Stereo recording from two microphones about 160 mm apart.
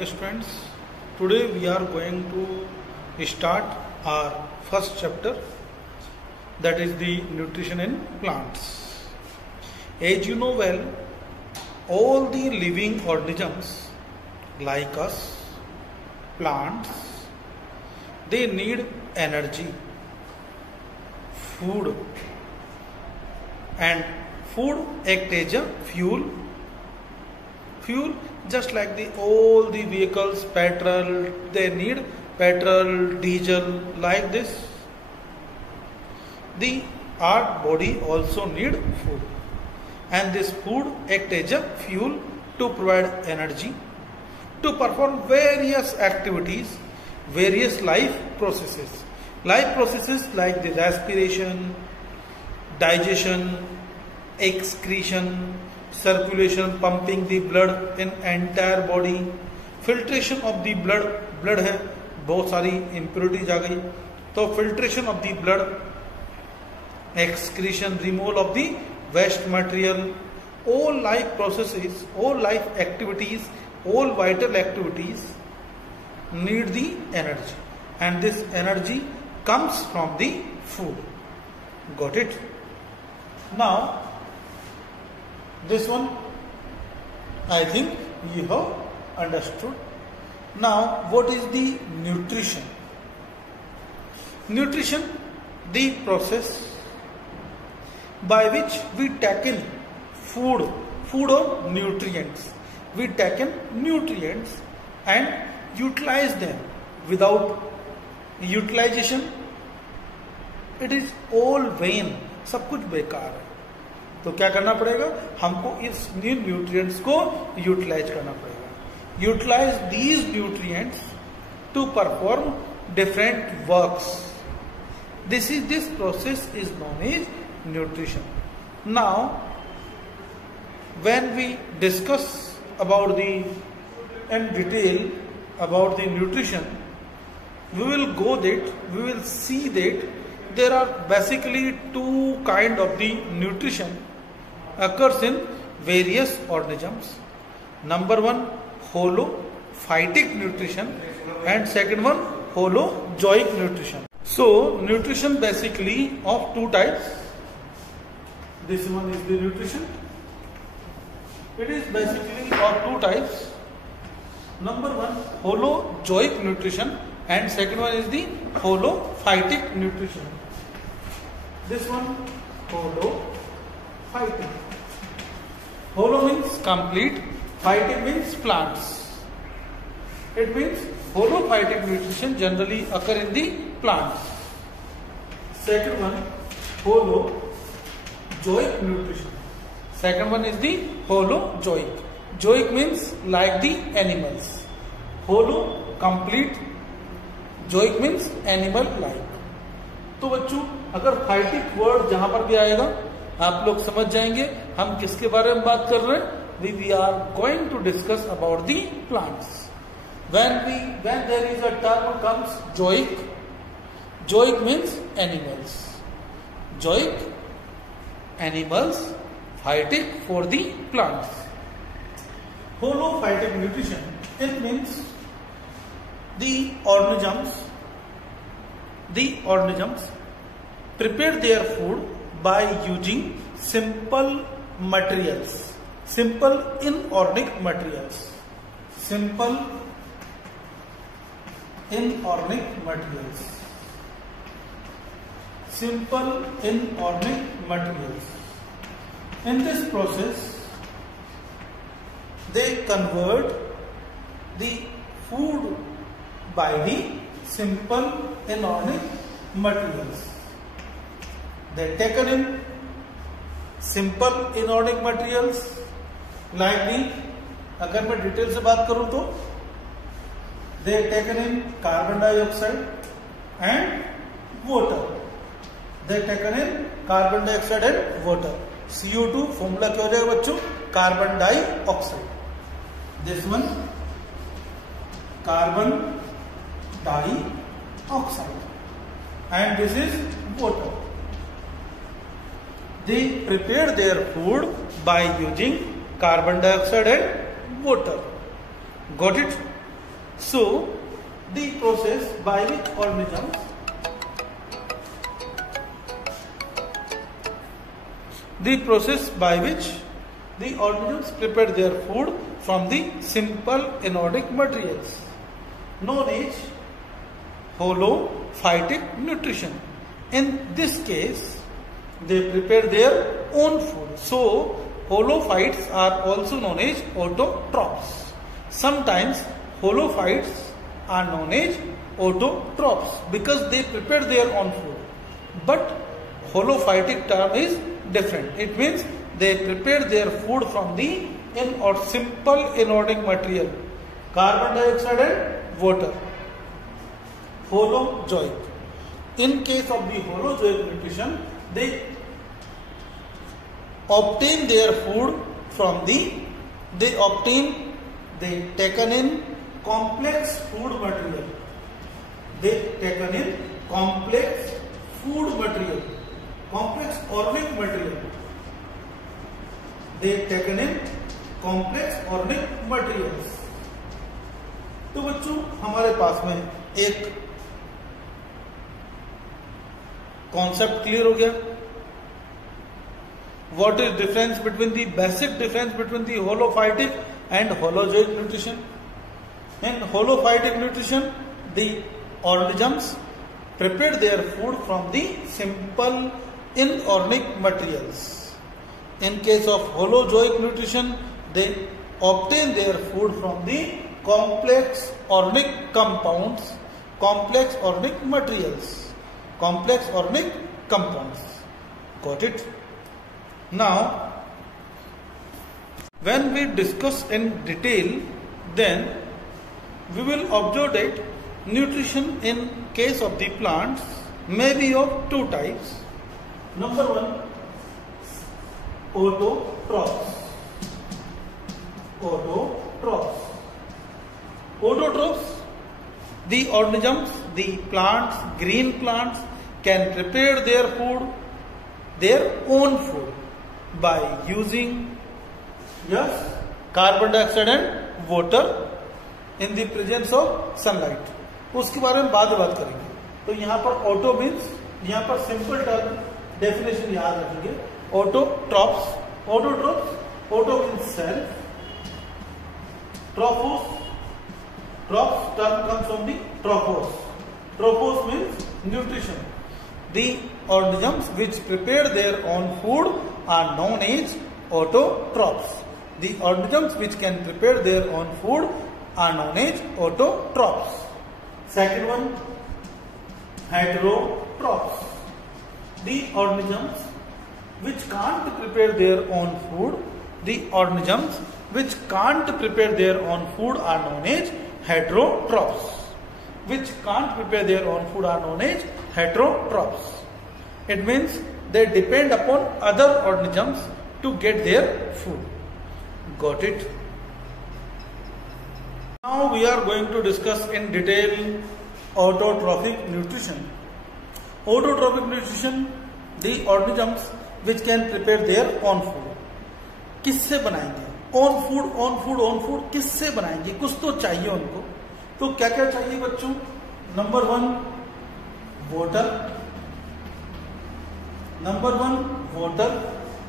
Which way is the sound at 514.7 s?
15° right (ahead or behind).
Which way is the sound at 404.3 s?
15° left (ahead or behind).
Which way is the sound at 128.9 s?
10° left (ahead or behind).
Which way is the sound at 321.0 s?
10° left (ahead or behind).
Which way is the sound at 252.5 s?
20° right (ahead or behind).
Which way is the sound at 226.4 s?
25° right (ahead or behind).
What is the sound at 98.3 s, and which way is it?
A man's voice, 10° left (ahead or behind).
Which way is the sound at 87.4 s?
25° left (ahead or behind).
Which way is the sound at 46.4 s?
Centre (ahead or behind).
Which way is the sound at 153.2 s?
10° right (ahead or behind).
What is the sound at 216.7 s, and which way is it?
A man's voice, 25° left (ahead or behind).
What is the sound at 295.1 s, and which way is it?
A man's voice, 5° left (ahead or behind).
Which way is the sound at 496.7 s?
5° right (ahead or behind).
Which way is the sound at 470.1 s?
15° left (ahead or behind).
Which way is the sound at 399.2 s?
25° left (ahead or behind).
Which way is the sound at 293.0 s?
20° right (ahead or behind).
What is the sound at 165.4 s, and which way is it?
A man's voice, centre (ahead or behind).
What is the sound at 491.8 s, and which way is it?
A man's voice, 15° right (ahead or behind).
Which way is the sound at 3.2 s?
5° right (ahead or behind).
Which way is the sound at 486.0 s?
10° left (ahead or behind).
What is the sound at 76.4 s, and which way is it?
A man's voice, 10° left (ahead or behind).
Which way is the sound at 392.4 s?
15° left (ahead or behind).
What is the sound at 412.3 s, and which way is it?
A man's voice, 20° left (ahead or behind).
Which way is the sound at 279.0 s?
25° right (ahead or behind).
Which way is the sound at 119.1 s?
15° left (ahead or behind).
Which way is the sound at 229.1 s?
10° right (ahead or behind).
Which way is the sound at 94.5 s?
5° left (ahead or behind).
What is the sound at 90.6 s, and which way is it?
A man's voice, 15° left (ahead or behind).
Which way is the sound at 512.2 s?
20° right (ahead or behind).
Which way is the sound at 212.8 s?
25° left (ahead or behind).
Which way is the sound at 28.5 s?
Centre (ahead or behind).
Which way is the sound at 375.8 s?
15° left (ahead or behind).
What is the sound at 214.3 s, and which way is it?
A man's voice, 25° left (ahead or behind).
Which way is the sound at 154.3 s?
10° left (ahead or behind).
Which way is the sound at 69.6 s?
10° left (ahead or behind).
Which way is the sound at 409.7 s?
15° left (ahead or behind).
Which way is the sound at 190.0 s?
10° left (ahead or behind).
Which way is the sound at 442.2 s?
10° left (ahead or behind).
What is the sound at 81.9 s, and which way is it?
A man's voice, 10° left (ahead or behind).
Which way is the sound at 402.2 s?
20° left (ahead or behind).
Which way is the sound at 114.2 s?
15° left (ahead or behind).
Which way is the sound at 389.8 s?
20° left (ahead or behind).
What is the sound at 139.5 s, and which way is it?
A woman's voice, 10° left (ahead or behind).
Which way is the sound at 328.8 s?
10° left (ahead or behind).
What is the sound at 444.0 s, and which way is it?
A man's voice, 10° left (ahead or behind).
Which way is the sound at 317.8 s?
5° left (ahead or behind).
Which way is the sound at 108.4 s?
10° left (ahead or behind).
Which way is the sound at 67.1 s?
5° left (ahead or behind).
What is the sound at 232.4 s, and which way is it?
A man's voice, 15° right (ahead or behind).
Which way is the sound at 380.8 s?
15° left (ahead or behind).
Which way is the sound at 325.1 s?
10° left (ahead or behind).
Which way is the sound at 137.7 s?
10° left (ahead or behind).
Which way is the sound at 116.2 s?
10° left (ahead or behind).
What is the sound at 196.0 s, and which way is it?
A man's voice, 10° left (ahead or behind).